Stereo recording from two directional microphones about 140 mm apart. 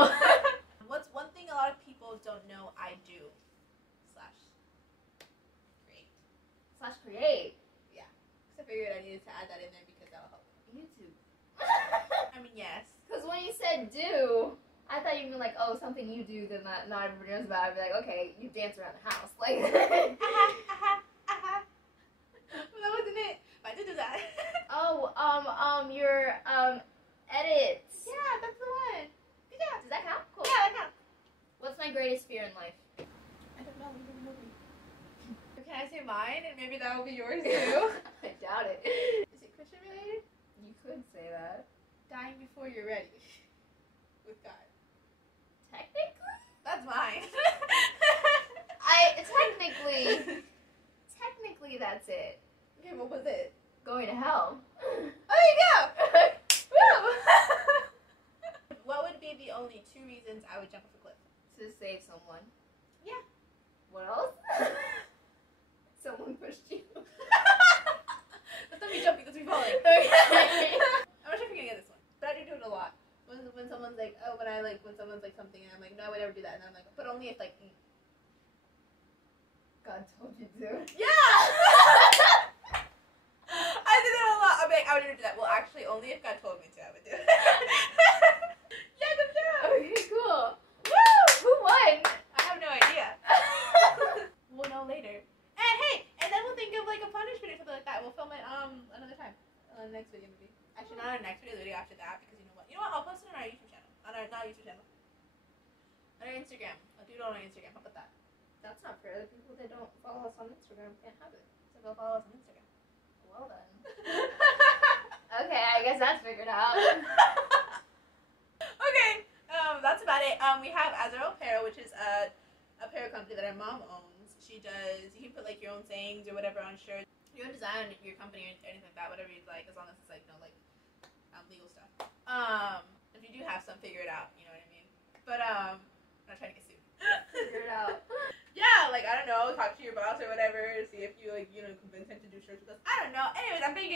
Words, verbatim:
What's one thing a lot of people don't know I do? Slash create. Slash create. Yeah. Because I figured I needed to add that in there because that will help. YouTube. I mean, yes. Because when you said do, I thought you meant like, oh, something you do that not, not everybody knows about. I'd be like, okay, you dance around the house. Like, uh-huh, uh-huh, uh-huh. Well, that wasn't it. But I did do that. Oh, um, um, your, um, edits. Yeah, that's the one. Yeah. Does that count? Cool. Yeah, that counts. What's my greatest fear in life? I don't know. You don't know me. Can I say mine? And maybe that will be yours too? I doubt it. Is it Christian related? You could say that. Dying before you're ready. With God. Technically? That's mine. I, technically, technically that's it. Okay, what was it? Going to hell. Oh, there you go! Woo! What would be the only two reasons I would jump off a cliff? To save someone. Yeah. What else? Someone pushed you. That's not me jumping, that's me falling. Okay. I'm not sure if you're gonna get this one, but I do do it a lot. When, when someone's like, oh, when I like, when someone's like something, and I'm like, no, I would never do that, and I'm like, but only if like, mm. God told you to. Yeah! I do that a lot. I'm like, I would never do that. Well, actually, only if God told me to, I would do it. Yeah, good job! Okay, cool. Woo! Who won? I have no idea. We'll know later. And hey, and then we'll think of like a punishment or something like that. We'll film it um another time on the next video maybe. Actually, not our next video, the video after that, because you know what? You know what? I'll post it on our YouTube channel. On our not YouTube channel. On our Instagram. I'll do it on our Instagram. How about that? That's not fair. The people that don't follow us on Instagram can't have it. So they'll follow us on Instagram. Well then. Okay, I guess that's figured out. Okay, um, that's about it. Um, we have Azaro Apparel, which is a apparel company that our mom owns. She does, you can put like your own sayings or whatever on shirts. You can design your company or anything like that, whatever you'd like, as long as it's like no like um, legal stuff. Um, if you do have some, figure it out. You know what I mean? But um, I'm not trying to get sued. Figure it out. Yeah, like I don't know, talk to your boss or whatever, see if you like you know convince him to do shirts with us. I don't know. Anyways, I'm thinking.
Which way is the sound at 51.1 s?
15° left (ahead or behind).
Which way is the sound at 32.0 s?
15° left (ahead or behind).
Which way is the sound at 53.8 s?
15° left (ahead or behind).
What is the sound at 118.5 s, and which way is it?
Wail, centre (ahead or behind).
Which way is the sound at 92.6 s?
Centre (ahead or behind).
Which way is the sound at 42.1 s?
Centre (ahead or behind).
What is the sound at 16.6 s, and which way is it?
A man's voice, 15° left (ahead or behind).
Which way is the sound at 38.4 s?
20° left (ahead or behind).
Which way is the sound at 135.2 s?
Centre (ahead or behind).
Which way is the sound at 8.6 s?
Centre (ahead or behind).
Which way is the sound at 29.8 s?
10° left (ahead or behind).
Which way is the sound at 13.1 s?
10° left (ahead or behind).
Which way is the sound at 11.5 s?
15° left (ahead or behind).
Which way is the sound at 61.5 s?
15° left (ahead or behind).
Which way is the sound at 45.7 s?
15° left (ahead or behind).